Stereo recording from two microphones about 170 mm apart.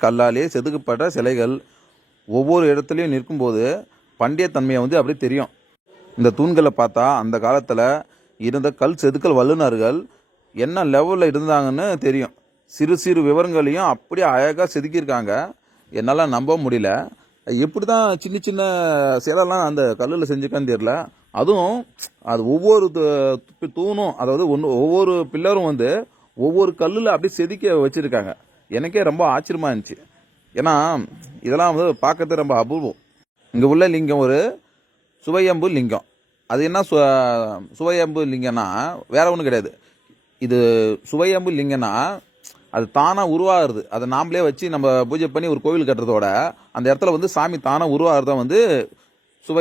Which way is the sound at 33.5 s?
Centre (ahead or behind).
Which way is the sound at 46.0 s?
20° left (ahead or behind).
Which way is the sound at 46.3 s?
5° left (ahead or behind).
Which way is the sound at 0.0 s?
Centre (ahead or behind).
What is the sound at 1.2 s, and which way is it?
Speech, centre (ahead or behind).